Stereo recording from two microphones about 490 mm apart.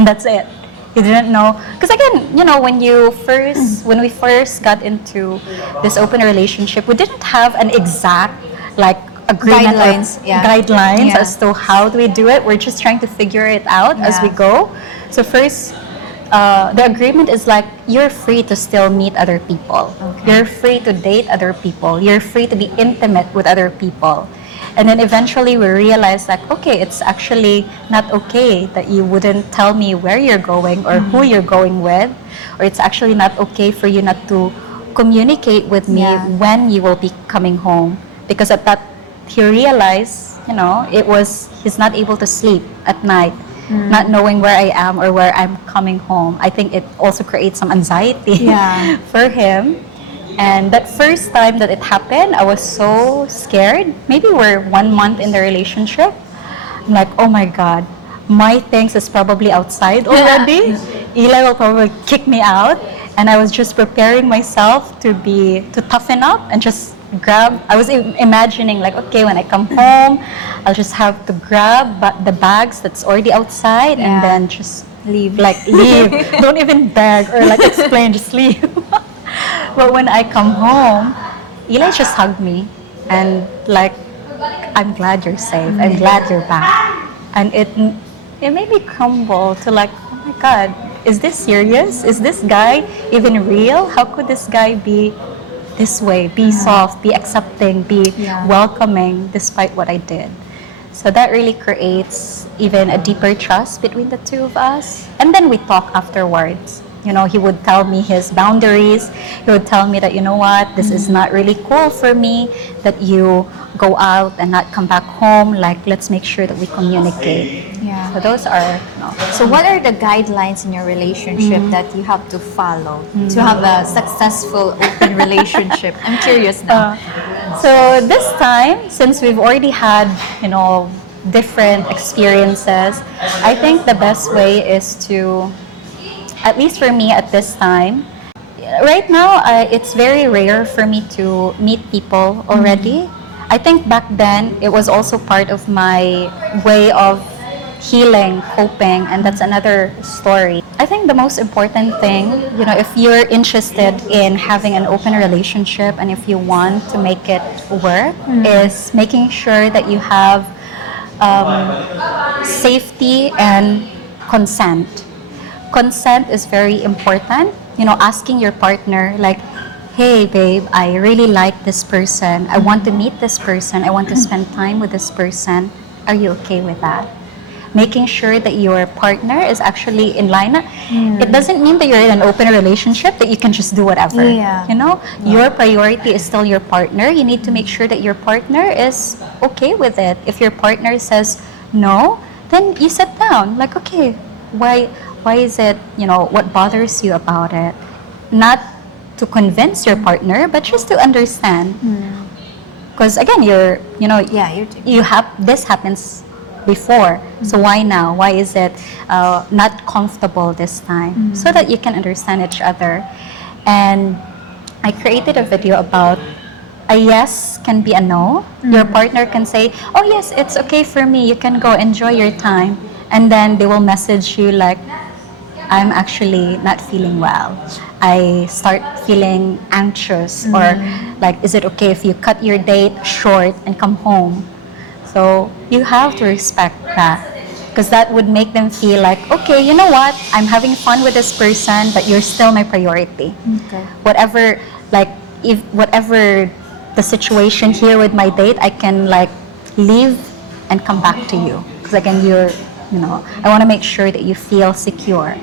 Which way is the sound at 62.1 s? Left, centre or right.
Right.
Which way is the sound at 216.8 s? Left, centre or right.
Right.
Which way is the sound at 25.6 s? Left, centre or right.
Right.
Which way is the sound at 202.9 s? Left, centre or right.
Right.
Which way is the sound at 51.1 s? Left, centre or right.
Right.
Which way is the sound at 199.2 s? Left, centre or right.
Right.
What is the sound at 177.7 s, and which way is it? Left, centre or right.
A woman's voice, right.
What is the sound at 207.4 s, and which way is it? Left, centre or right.
A woman's voice, right.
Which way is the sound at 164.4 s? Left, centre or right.
Right.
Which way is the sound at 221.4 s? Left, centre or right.
Right.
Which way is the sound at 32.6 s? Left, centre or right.
Right.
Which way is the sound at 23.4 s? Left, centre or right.
Right.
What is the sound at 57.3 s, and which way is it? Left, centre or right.
A woman's voice, right.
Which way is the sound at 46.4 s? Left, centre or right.
Right.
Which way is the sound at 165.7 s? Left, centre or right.
Right.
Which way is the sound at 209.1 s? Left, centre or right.
Right.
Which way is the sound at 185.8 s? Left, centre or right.
Right.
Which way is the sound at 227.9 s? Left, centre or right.
Right.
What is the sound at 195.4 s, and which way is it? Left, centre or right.
A woman's voice, right.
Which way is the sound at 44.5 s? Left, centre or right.
Right.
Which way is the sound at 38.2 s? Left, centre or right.
Right.